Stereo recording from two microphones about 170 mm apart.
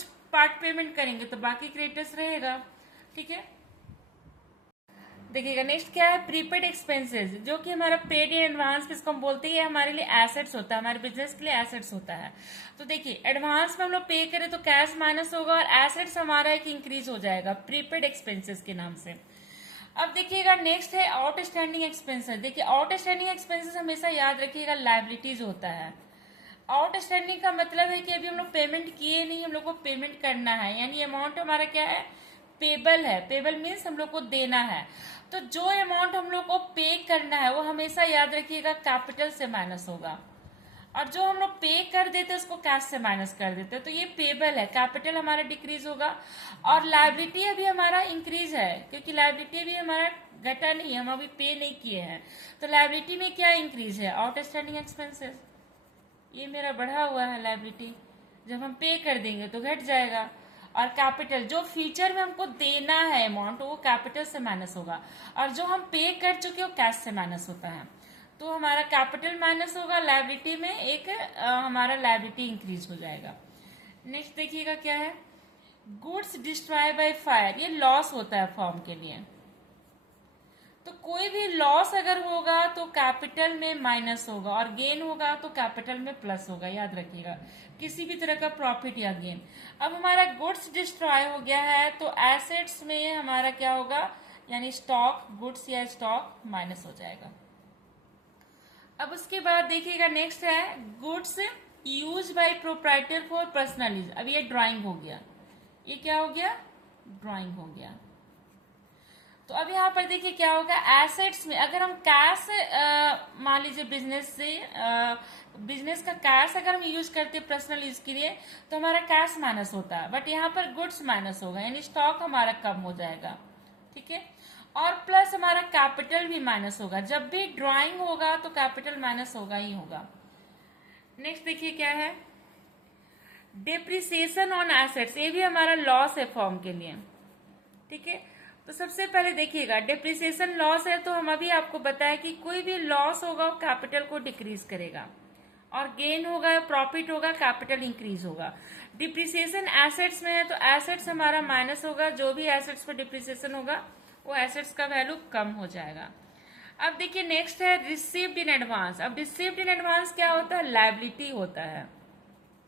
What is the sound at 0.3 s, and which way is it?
A woman's voice, 15° right (ahead or behind).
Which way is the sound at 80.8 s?
20° right (ahead or behind).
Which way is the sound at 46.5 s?
20° right (ahead or behind).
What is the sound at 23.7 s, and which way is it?
A woman's voice, 20° right (ahead or behind).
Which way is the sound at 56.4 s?
20° right (ahead or behind).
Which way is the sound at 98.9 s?
20° right (ahead or behind).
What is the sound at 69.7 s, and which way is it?
A woman's voice, 20° right (ahead or behind).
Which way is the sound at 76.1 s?
20° right (ahead or behind).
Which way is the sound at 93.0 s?
25° right (ahead or behind).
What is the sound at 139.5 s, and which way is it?
A woman's voice, 15° right (ahead or behind).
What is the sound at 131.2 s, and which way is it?
A woman's voice, 5° right (ahead or behind).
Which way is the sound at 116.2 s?
20° right (ahead or behind).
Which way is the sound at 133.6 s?
10° right (ahead or behind).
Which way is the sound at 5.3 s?
20° right (ahead or behind).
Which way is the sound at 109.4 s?
25° right (ahead or behind).